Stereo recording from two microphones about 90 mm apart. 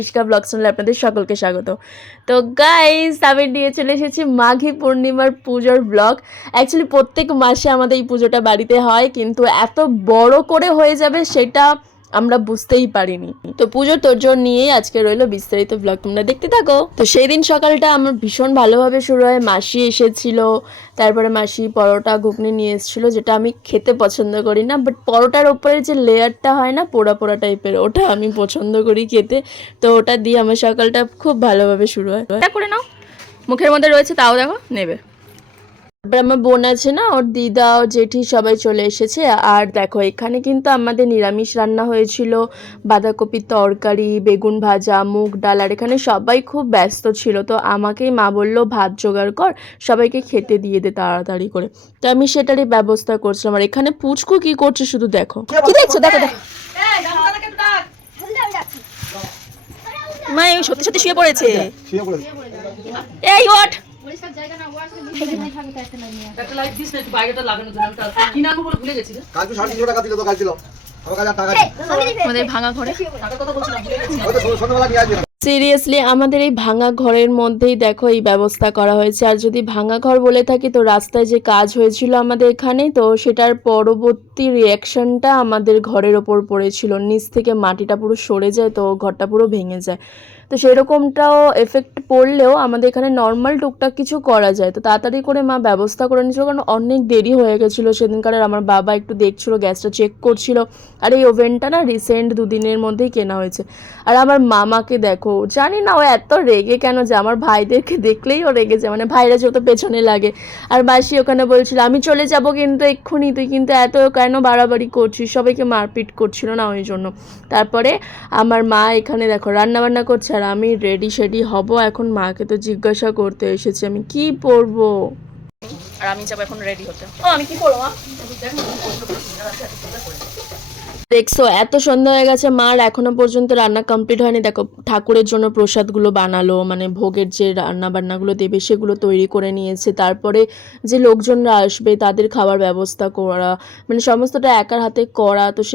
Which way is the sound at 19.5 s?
60° left (ahead or behind).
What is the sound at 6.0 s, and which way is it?
A woman's voice, 45° left (ahead or behind).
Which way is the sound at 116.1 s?
20° left (ahead or behind).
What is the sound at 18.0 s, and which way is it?
Speech, 60° left (ahead or behind).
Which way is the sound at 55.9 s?
55° right (ahead or behind).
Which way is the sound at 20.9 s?
45° left (ahead or behind).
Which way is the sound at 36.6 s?
60° left (ahead or behind).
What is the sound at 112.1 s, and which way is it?
A woman's voice, 30° left (ahead or behind).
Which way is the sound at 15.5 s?
50° left (ahead or behind).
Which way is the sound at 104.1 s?
40° left (ahead or behind).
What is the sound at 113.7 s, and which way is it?
A woman's voice, 35° left (ahead or behind).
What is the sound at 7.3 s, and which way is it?
Speech, 60° left (ahead or behind).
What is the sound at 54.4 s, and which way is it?
Speech, 70° left (ahead or behind).